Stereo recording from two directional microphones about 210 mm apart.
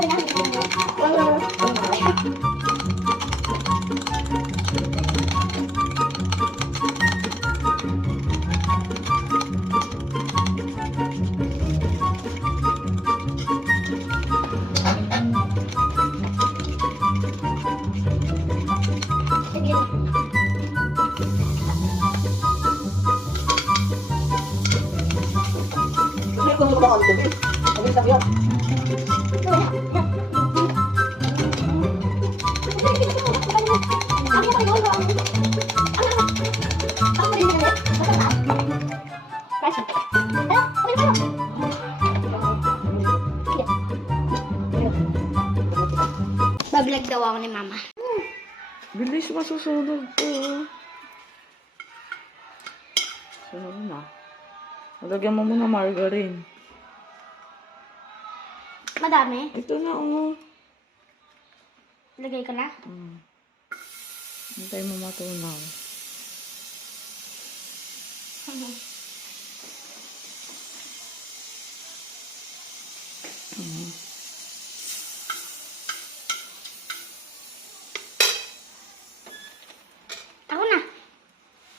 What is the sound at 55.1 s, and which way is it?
A man's voice, 10° left (ahead or behind).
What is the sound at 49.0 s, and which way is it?
Speech, 10° left (ahead or behind).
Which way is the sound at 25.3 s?
Centre (ahead or behind).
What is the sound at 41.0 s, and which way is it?
Music, centre (ahead or behind).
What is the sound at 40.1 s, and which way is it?
Music, centre (ahead or behind).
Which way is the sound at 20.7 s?
Centre (ahead or behind).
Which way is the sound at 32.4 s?
Centre (ahead or behind).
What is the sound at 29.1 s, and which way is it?
Music, centre (ahead or behind).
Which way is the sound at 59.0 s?
25° left (ahead or behind).